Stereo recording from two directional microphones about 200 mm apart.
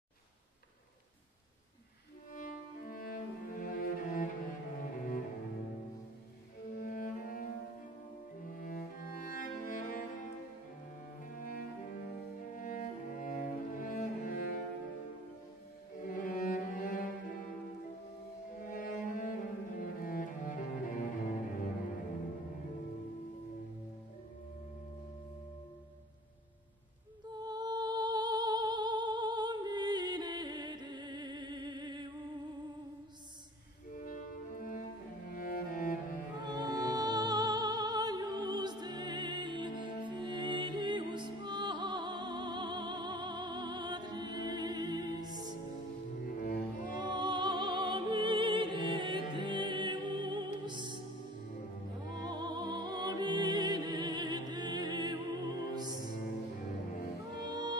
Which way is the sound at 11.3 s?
45° left (ahead or behind).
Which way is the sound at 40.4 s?
25° right (ahead or behind).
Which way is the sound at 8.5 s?
45° left (ahead or behind).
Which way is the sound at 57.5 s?
20° right (ahead or behind).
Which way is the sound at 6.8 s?
45° left (ahead or behind).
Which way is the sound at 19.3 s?
45° left (ahead or behind).